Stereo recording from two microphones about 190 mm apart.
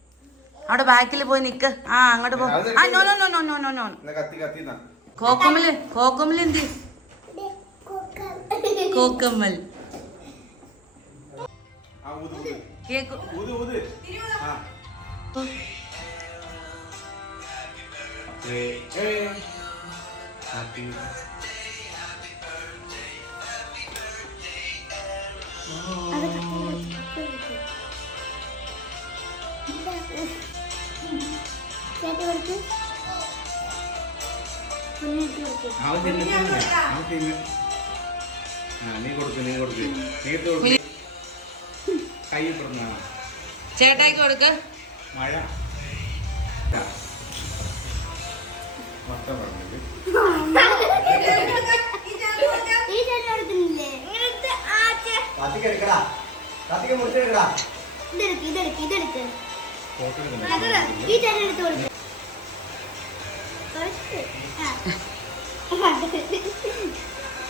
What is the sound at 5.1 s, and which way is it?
A man's voice, 20° right (ahead or behind).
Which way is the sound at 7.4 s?
Centre (ahead or behind).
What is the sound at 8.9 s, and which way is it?
A man's voice, 25° right (ahead or behind).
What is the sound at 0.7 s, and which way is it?
A woman's voice, 15° right (ahead or behind).